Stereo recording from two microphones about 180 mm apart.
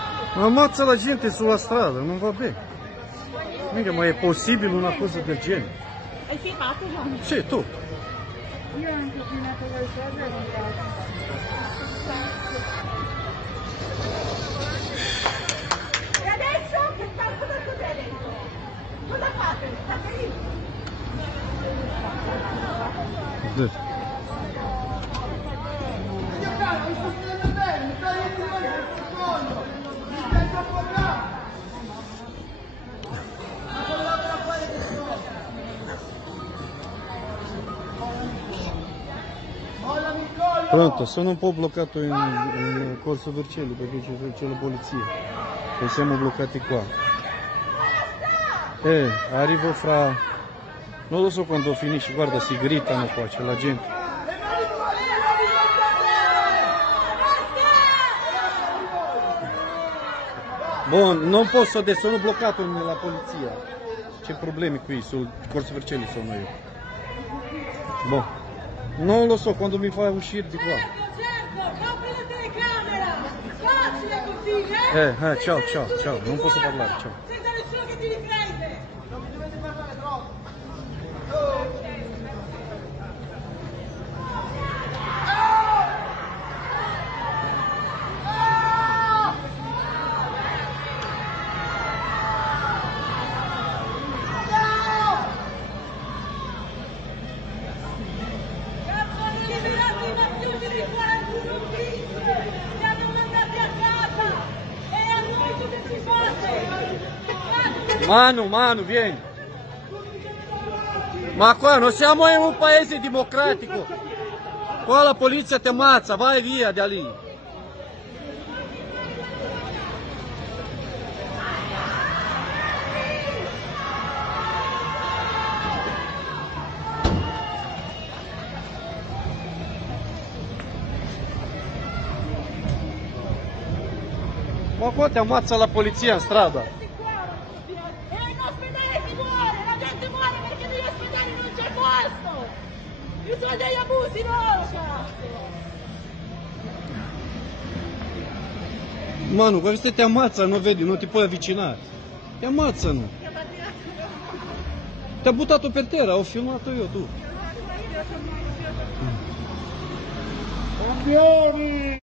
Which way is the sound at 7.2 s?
5° left (ahead or behind).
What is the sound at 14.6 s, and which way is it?
Vehicle, 25° left (ahead or behind).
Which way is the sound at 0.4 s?
15° left (ahead or behind).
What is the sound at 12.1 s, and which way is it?
Music, 25° left (ahead or behind).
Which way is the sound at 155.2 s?
40° left (ahead or behind).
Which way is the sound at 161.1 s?
45° right (ahead or behind).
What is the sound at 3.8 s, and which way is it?
A man's voice, 15° left (ahead or behind).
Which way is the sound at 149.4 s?
35° left (ahead or behind).